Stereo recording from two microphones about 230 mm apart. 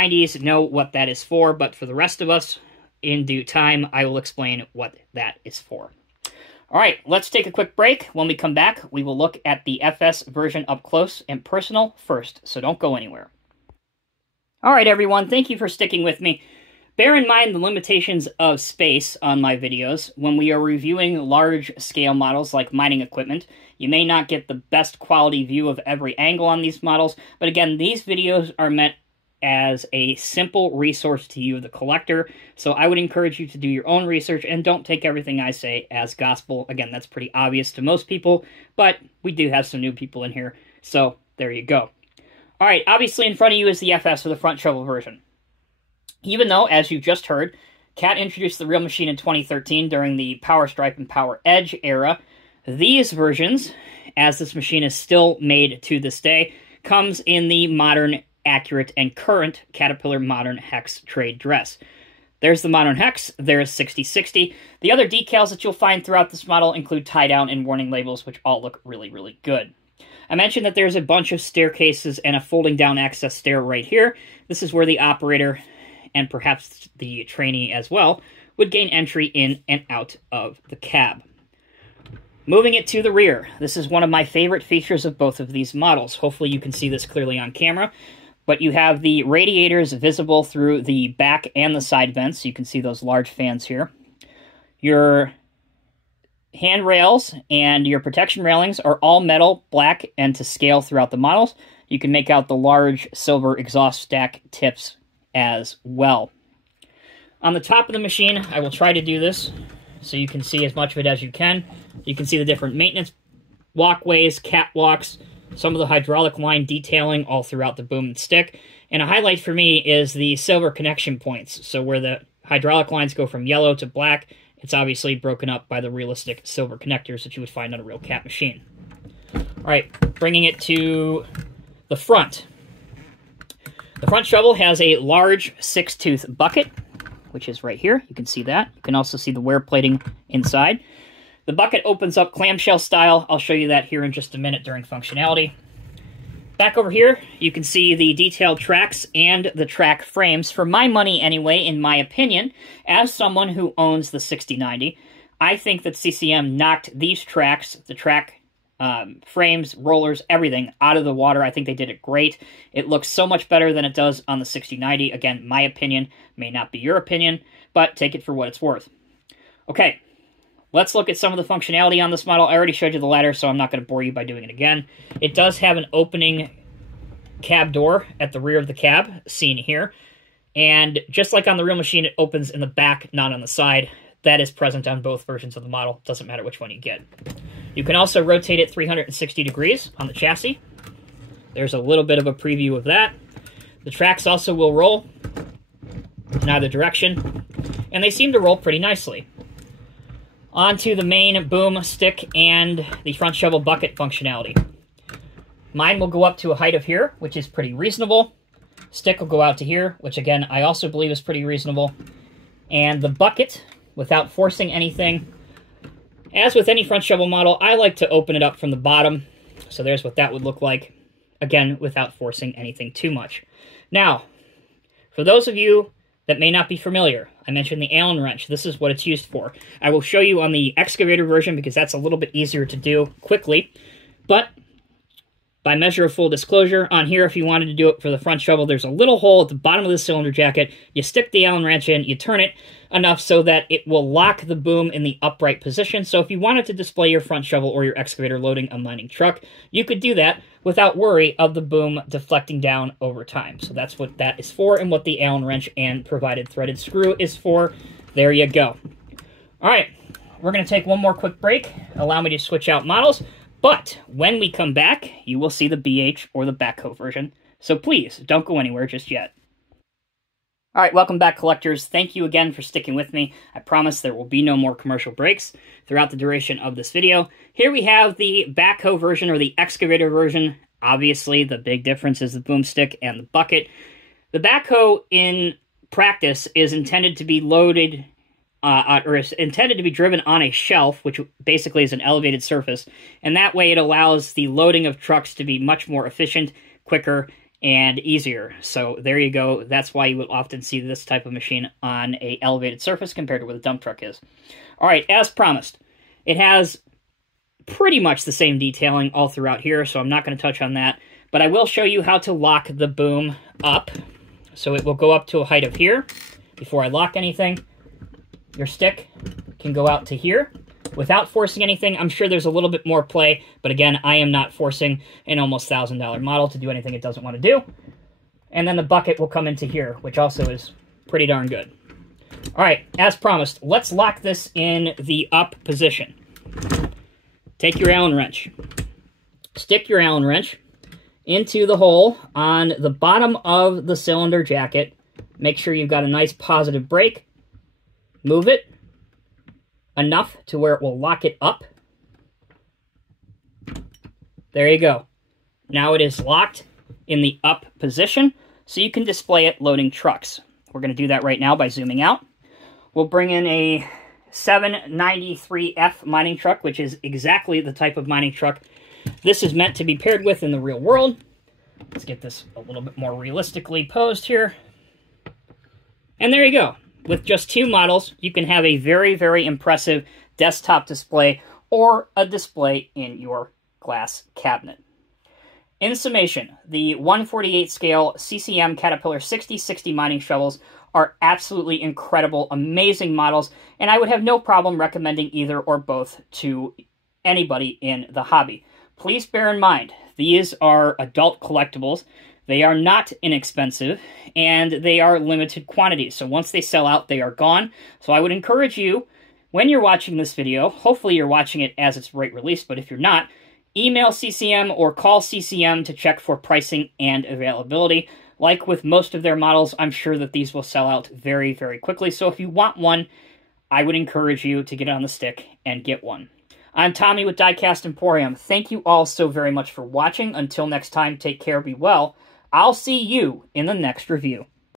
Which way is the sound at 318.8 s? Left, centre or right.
Centre.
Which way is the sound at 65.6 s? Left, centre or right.
Left.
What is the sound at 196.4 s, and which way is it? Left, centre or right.
Speech, left.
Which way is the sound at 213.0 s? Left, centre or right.
Centre.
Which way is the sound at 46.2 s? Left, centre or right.
Left.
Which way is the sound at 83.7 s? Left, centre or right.
Left.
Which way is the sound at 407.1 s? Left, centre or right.
Left.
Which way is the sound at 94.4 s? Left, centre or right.
Left.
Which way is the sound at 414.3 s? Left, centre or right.
Left.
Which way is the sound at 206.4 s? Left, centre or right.
Centre.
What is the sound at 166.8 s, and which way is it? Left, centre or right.
Speech, left.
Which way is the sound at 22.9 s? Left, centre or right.
Left.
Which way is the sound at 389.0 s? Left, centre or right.
Centre.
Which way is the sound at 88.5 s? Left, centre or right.
Left.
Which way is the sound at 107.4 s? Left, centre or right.
Left.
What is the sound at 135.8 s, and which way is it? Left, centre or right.
Speech, left.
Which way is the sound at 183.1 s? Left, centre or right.
Left.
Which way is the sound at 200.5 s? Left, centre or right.
Left.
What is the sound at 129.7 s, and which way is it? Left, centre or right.
Speech, left.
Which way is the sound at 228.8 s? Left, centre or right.
Left.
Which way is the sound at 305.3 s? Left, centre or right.
Left.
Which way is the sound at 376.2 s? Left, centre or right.
Left.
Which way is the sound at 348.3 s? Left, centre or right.
Centre.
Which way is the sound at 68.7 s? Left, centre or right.
Left.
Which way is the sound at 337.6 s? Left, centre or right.
Left.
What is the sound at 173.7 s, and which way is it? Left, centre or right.
Speech, left.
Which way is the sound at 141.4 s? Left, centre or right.
Left.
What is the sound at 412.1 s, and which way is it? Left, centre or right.
Speech, left.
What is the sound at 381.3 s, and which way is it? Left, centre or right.
Speech, centre.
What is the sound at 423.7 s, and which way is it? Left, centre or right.
Speech, left.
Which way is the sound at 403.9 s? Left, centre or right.
Left.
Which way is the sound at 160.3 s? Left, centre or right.
Left.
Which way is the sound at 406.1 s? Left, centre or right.
Left.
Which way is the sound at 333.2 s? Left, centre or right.
Left.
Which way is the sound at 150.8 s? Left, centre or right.
Left.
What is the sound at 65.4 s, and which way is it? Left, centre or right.
Speech, left.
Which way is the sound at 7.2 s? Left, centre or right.
Left.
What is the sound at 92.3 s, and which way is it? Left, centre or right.
Speech, left.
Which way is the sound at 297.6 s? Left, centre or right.
Left.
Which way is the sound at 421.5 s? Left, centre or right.
Left.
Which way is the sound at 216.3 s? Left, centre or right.
Left.